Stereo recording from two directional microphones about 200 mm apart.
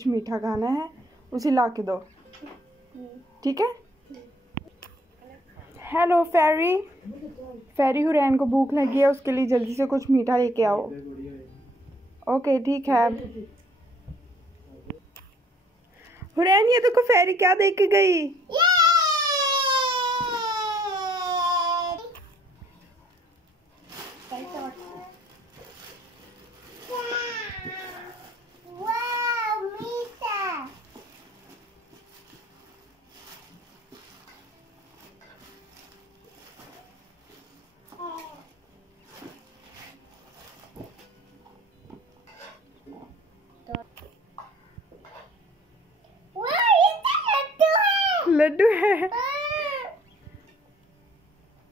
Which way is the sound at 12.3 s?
15° right (ahead or behind).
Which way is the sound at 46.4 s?
25° right (ahead or behind).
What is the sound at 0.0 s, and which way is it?
A woman's voice, 15° right (ahead or behind).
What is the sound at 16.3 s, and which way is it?
A woman's voice, 20° right (ahead or behind).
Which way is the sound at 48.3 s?
5° right (ahead or behind).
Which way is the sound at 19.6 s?
25° right (ahead or behind).